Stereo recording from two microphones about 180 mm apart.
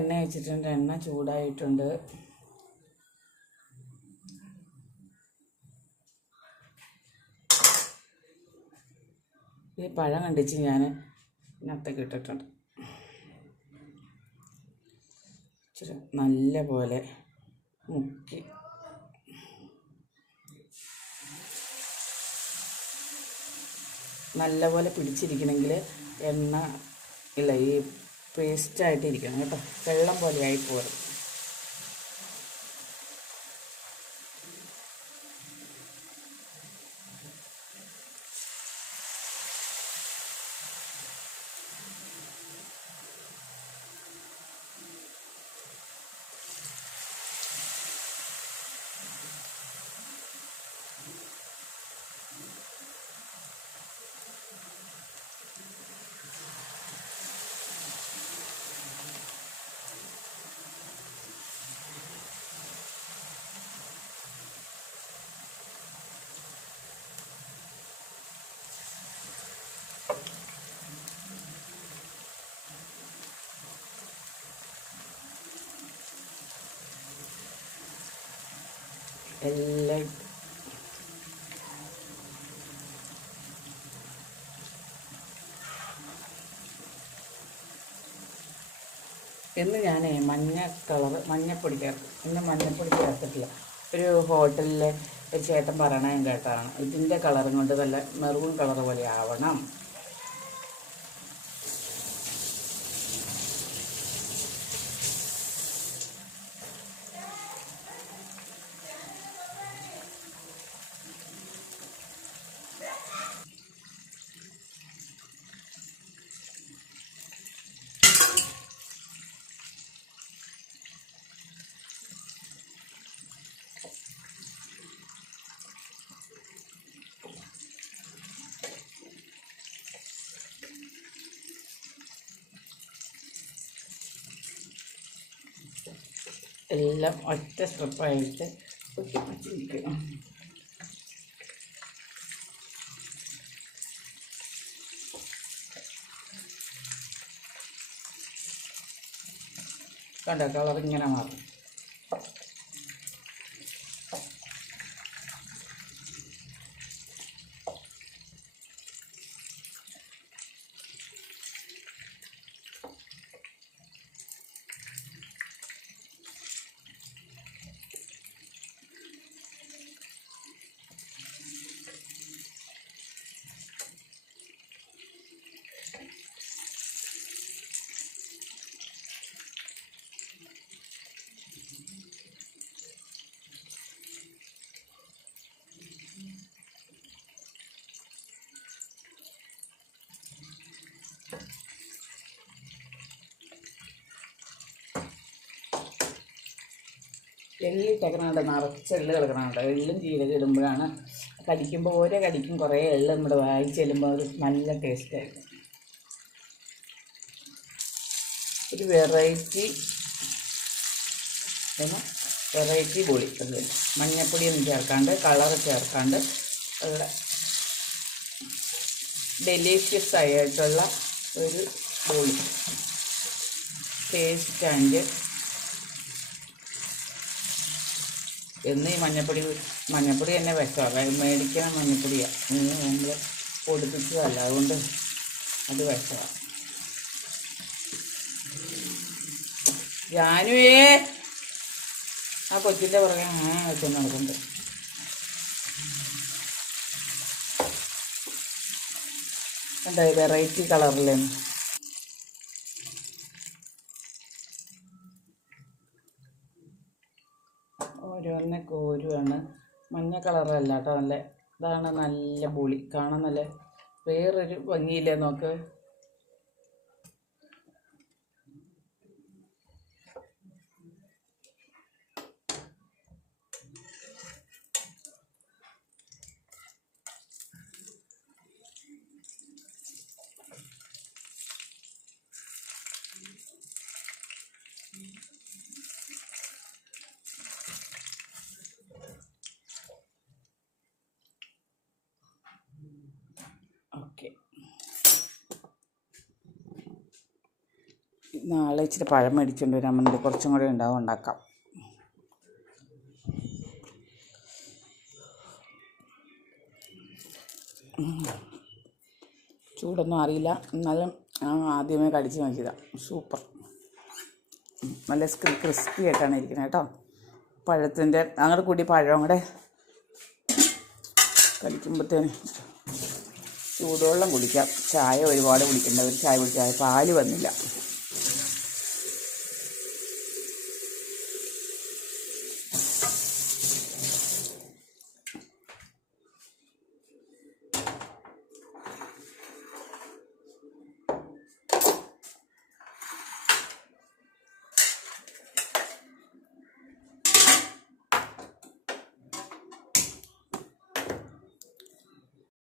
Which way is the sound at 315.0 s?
25° left (ahead or behind).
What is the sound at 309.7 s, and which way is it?
Speech, 30° left (ahead or behind).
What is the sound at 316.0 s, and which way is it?
Speech, 20° left (ahead or behind).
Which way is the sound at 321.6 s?
40° left (ahead or behind).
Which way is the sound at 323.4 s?
25° left (ahead or behind).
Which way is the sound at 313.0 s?
35° left (ahead or behind).